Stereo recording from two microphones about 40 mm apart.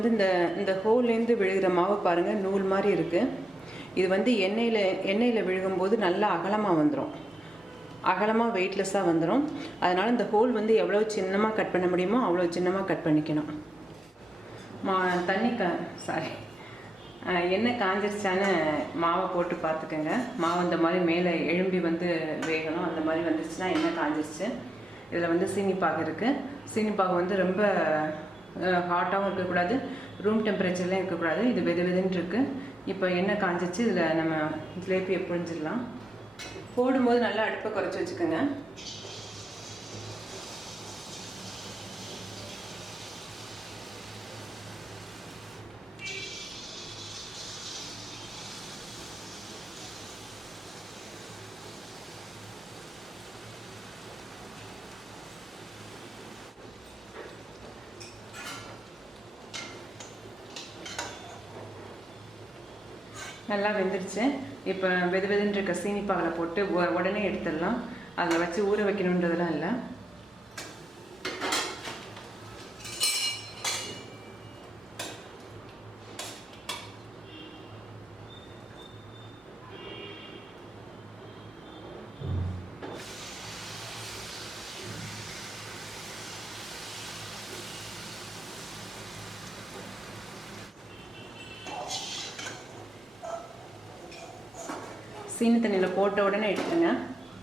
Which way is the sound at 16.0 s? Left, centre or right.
Left.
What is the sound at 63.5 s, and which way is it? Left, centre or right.
Speech, left.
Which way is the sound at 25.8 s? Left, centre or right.
Left.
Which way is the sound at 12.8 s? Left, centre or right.
Left.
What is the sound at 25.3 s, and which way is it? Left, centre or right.
Speech, left.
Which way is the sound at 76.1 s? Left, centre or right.
Centre.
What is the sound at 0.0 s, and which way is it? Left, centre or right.
A woman's voice, centre.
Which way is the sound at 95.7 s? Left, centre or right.
Centre.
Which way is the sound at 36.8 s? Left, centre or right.
Centre.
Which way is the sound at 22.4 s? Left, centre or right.
Centre.